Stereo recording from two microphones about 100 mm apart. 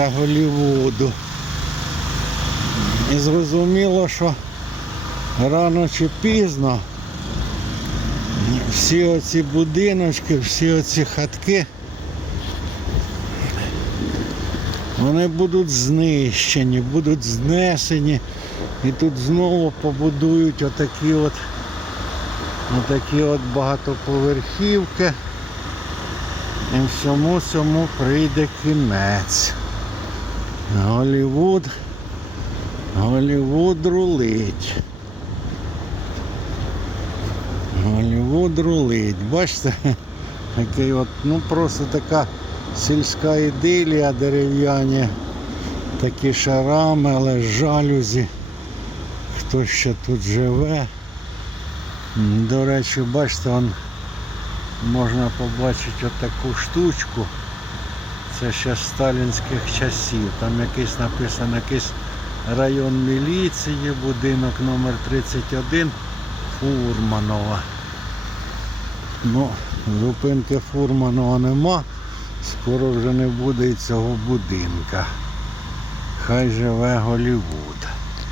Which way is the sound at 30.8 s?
50° right (ahead or behind).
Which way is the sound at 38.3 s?
70° right (ahead or behind).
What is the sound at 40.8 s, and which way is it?
Speech, 25° right (ahead or behind).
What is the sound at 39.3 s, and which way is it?
Speech, 65° right (ahead or behind).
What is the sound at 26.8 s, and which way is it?
Speech, 15° right (ahead or behind).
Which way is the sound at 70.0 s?
50° right (ahead or behind).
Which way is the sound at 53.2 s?
35° right (ahead or behind).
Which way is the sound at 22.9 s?
15° right (ahead or behind).